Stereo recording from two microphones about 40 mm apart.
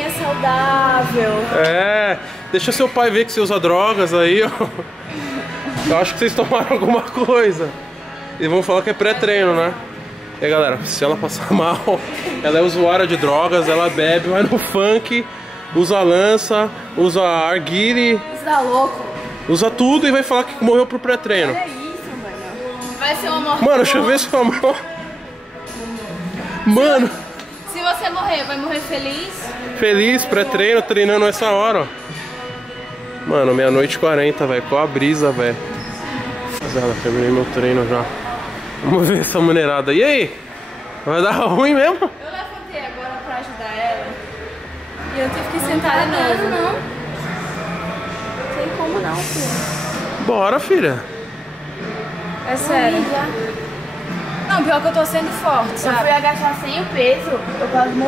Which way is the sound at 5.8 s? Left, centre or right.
Centre.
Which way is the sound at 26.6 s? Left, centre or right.
Centre.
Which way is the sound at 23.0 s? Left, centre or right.
Centre.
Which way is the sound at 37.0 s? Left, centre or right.
Centre.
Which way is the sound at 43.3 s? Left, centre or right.
Centre.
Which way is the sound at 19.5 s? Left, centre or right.
Centre.